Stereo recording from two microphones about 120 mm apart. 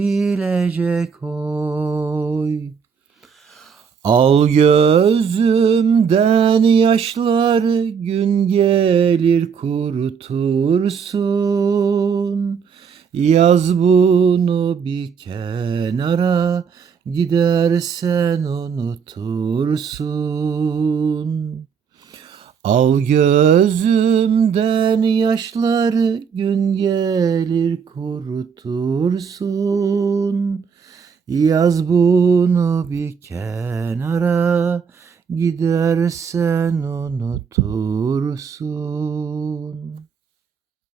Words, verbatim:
bilecek oy. Al gözümden yaşları gün gelir kurutursun. Yaz bunu bir kenara, gidersen unutursun. Al gözümden yaşları gün gelir kurutursun. Yaz bunu bir kenara, gidersen unutursun.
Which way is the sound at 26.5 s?
35° right (ahead or behind).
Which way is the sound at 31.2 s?
30° right (ahead or behind).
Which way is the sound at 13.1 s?
65° right (ahead or behind).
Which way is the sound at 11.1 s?
35° right (ahead or behind).